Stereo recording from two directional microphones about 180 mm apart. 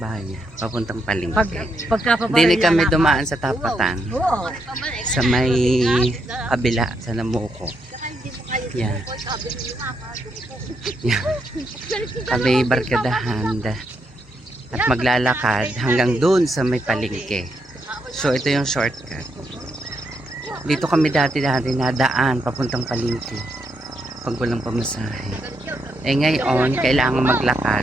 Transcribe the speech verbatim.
bahay, papuntang Palengke. Pag, Dili kami dumaan sa Tapatan. Oo. Sa may kabila, sa Namuco. Yan. Yan. Kami barkadahan at maglalakad hanggang doon sa may Palengke. So ito yung shortcut. Dito kami dati-dati nadaan papuntang Palengke pag walang pamasahe. Eh ngayon, kailangan maglakad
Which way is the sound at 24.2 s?
Centre (ahead or behind).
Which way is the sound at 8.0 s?
45° right (ahead or behind).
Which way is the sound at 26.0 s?
Centre (ahead or behind).